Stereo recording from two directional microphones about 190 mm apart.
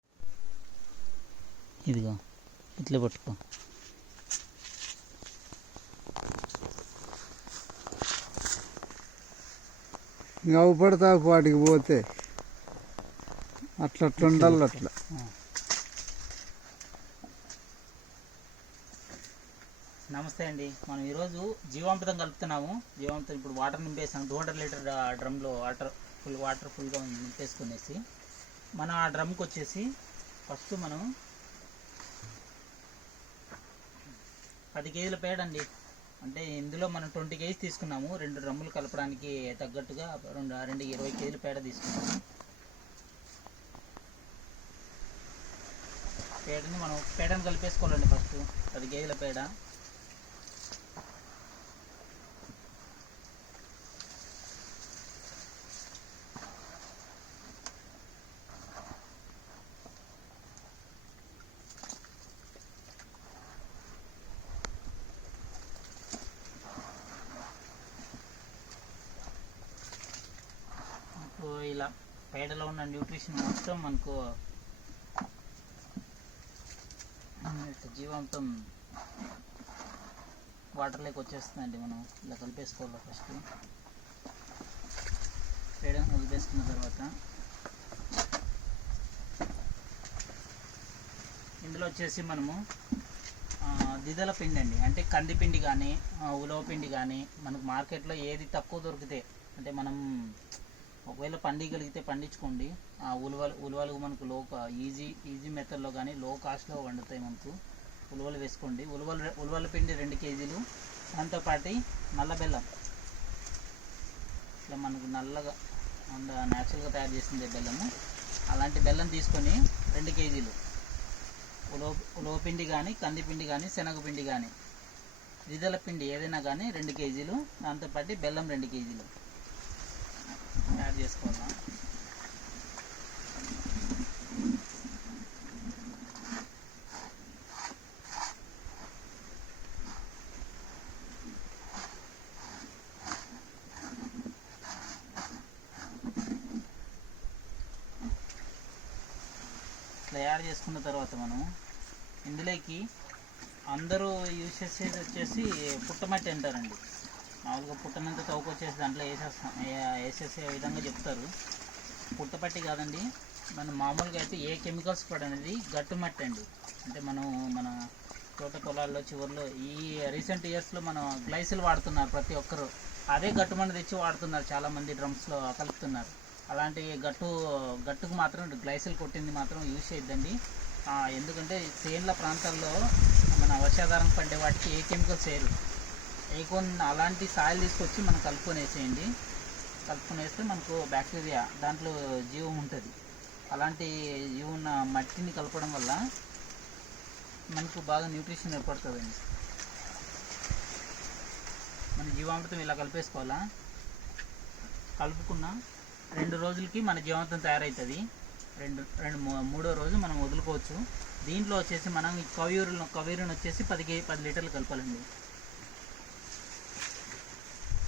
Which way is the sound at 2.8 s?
5° right (ahead or behind).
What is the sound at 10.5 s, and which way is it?
Speech, 15° right (ahead or behind).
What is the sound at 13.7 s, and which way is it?
Speech, 20° right (ahead or behind).